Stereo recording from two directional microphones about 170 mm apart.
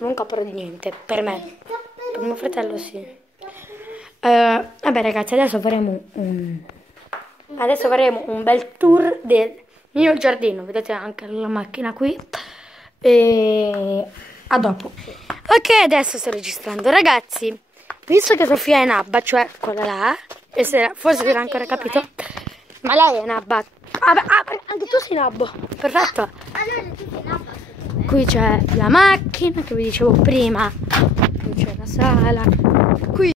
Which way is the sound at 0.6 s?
5° right (ahead or behind).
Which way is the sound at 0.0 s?
15° left (ahead or behind).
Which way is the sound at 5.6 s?
35° left (ahead or behind).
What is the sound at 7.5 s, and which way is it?
A woman's voice, 10° left (ahead or behind).